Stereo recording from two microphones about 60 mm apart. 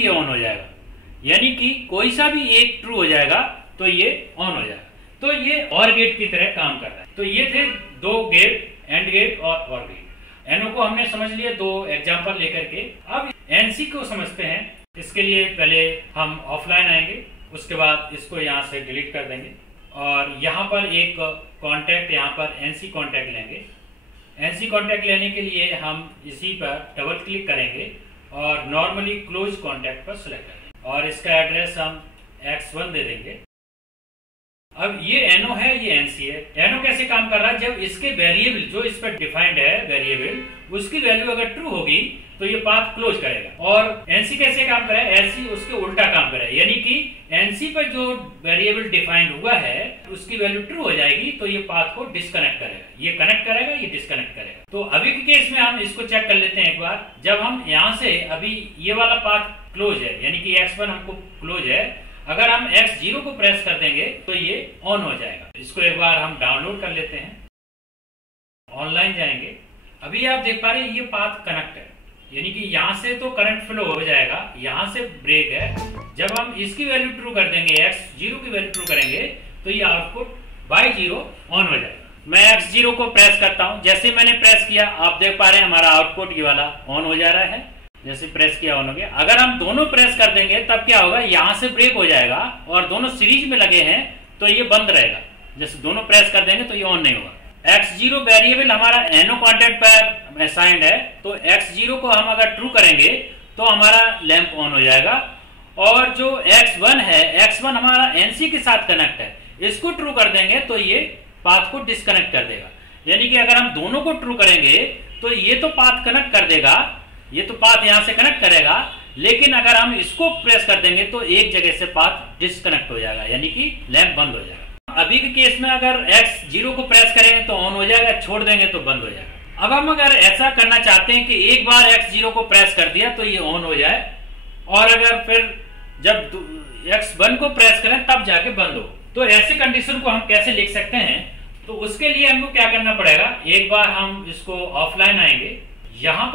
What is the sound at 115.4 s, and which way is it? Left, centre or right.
A man's voice, left.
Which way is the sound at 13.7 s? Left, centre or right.
Right.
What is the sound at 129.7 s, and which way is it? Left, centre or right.
Speech, left.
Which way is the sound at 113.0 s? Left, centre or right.
Left.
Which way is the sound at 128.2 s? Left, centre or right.
Left.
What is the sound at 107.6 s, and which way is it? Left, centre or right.
Speech, left.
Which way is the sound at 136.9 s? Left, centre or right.
Left.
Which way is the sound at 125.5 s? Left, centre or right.
Left.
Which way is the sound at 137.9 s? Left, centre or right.
Left.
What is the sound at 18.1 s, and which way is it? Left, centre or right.
A man's voice, right.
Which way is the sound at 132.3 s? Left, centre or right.
Left.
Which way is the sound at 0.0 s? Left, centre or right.
Left.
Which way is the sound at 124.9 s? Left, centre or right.
Left.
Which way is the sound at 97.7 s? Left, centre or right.
Left.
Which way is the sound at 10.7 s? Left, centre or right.
Right.